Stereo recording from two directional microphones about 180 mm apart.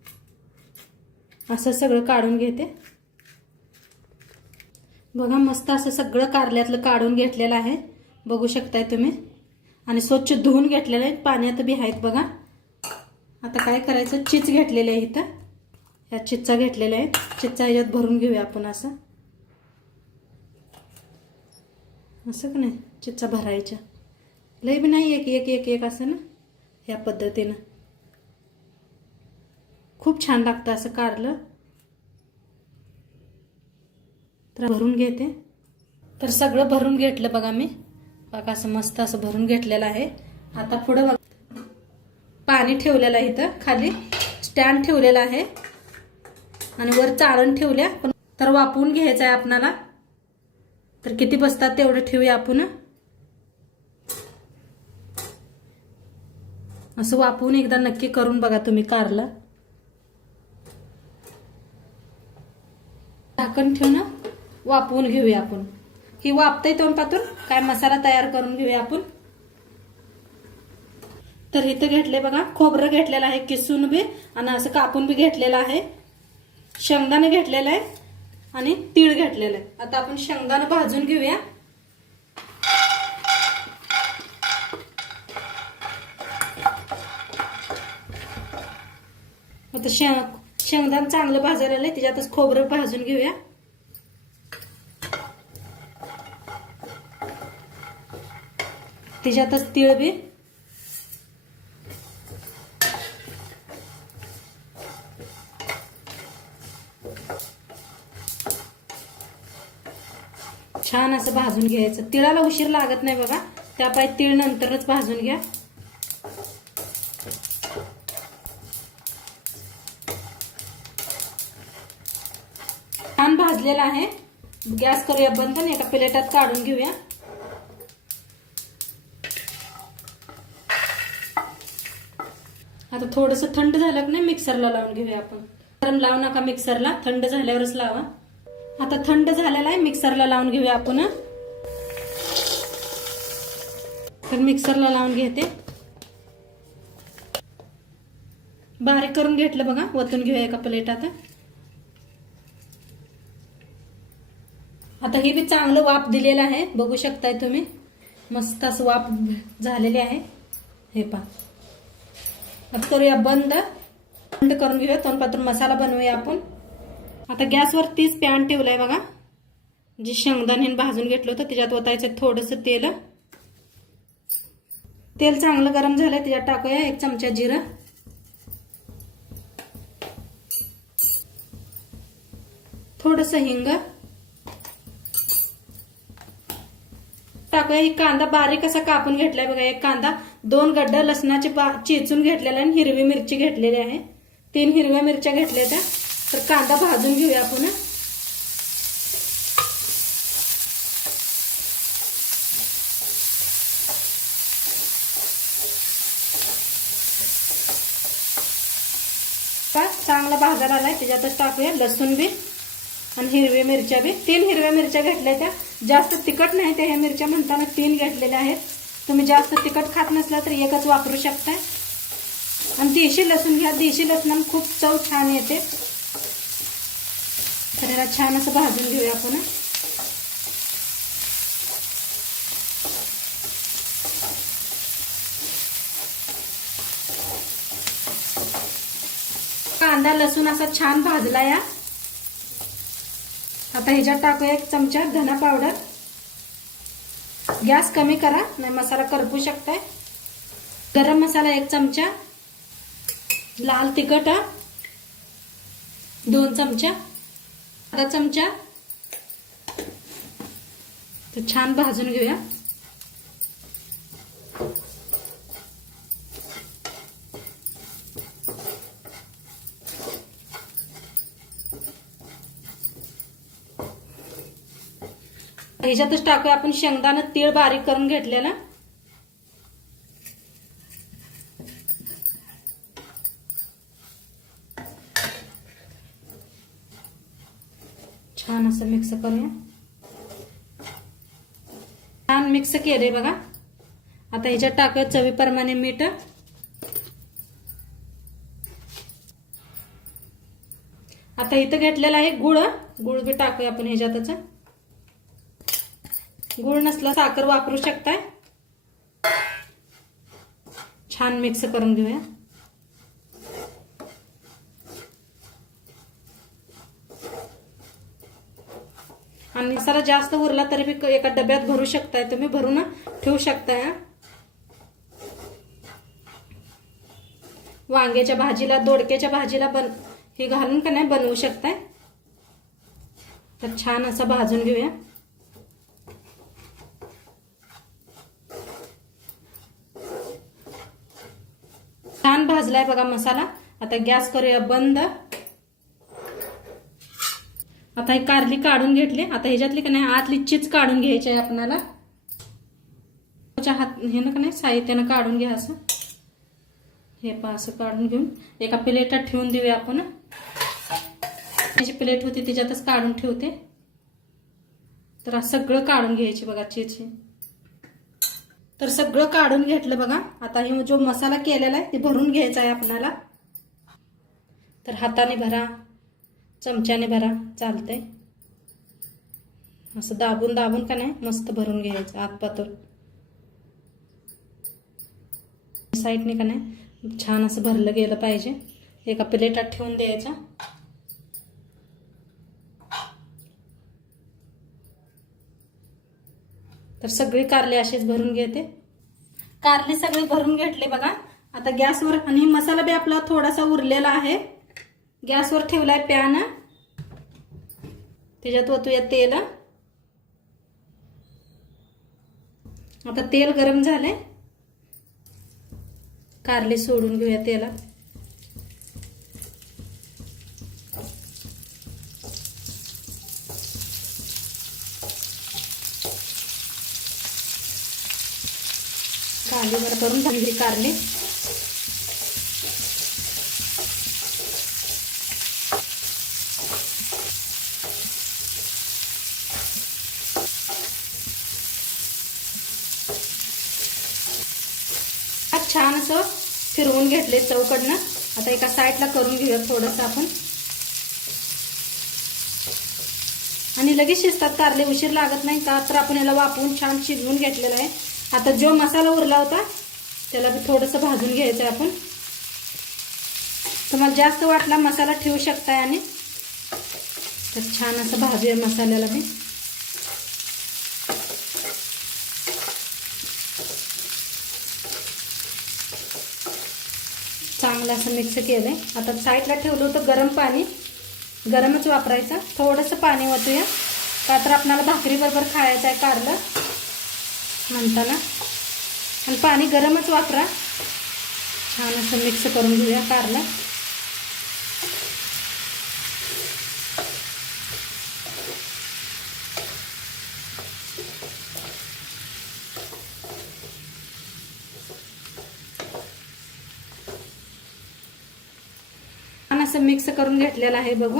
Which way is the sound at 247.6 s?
50° left (ahead or behind).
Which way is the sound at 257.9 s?
50° left (ahead or behind).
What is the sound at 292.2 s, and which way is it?
A woman's voice, 50° left (ahead or behind).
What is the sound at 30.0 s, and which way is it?
A woman's voice, 50° left (ahead or behind).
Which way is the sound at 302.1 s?
50° left (ahead or behind).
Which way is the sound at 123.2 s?
55° left (ahead or behind).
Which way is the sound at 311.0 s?
50° left (ahead or behind).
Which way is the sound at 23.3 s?
45° left (ahead or behind).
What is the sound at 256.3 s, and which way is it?
A woman's voice, 45° left (ahead or behind).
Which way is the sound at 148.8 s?
40° right (ahead or behind).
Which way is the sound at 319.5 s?
50° left (ahead or behind).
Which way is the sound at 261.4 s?
50° left (ahead or behind).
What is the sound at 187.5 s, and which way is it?
A woman's voice, 45° left (ahead or behind).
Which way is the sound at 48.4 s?
65° left (ahead or behind).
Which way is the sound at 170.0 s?
40° left (ahead or behind).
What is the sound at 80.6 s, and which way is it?
A woman's voice, 55° right (ahead or behind).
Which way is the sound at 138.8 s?
40° left (ahead or behind).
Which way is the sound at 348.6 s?
40° left (ahead or behind).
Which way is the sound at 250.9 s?
45° left (ahead or behind).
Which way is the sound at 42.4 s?
55° left (ahead or behind).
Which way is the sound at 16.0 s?
50° left (ahead or behind).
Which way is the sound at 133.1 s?
40° right (ahead or behind).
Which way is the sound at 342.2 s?
40° left (ahead or behind).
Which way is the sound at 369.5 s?
40° left (ahead or behind).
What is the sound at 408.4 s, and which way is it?
A woman's voice, 40° left (ahead or behind).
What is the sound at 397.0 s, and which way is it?
A woman's voice, 55° left (ahead or behind).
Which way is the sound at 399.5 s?
30° left (ahead or behind).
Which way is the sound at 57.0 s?
55° left (ahead or behind).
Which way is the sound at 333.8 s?
55° left (ahead or behind).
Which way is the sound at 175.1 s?
50° left (ahead or behind).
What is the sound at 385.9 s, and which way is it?
A woman's voice, 45° left (ahead or behind).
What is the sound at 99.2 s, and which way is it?
A woman's voice, 55° left (ahead or behind).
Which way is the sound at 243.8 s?
60° left (ahead or behind).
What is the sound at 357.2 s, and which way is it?
A woman's voice, 50° left (ahead or behind).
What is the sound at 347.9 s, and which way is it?
A woman's voice, 40° left (ahead or behind).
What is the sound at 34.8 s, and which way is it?
A woman's voice, 50° left (ahead or behind).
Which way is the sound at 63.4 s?
45° left (ahead or behind).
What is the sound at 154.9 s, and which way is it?
A woman's voice, 35° left (ahead or behind).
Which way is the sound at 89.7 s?
50° left (ahead or behind).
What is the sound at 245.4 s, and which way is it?
A woman's voice, 45° left (ahead or behind).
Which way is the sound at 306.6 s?
50° left (ahead or behind).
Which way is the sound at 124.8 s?
55° left (ahead or behind).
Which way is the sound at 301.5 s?
50° left (ahead or behind).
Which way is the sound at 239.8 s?
50° left (ahead or behind).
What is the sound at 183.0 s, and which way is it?
A woman's voice, 50° left (ahead or behind).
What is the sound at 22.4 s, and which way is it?
Dishes, 45° left (ahead or behind).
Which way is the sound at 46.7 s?
55° left (ahead or behind).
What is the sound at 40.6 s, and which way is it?
A woman's voice, 65° right (ahead or behind).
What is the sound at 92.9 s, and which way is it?
A woman's voice, 50° left (ahead or behind).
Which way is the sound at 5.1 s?
45° left (ahead or behind).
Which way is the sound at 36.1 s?
50° right (ahead or behind).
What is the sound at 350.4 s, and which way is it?
A woman's voice, 35° left (ahead or behind).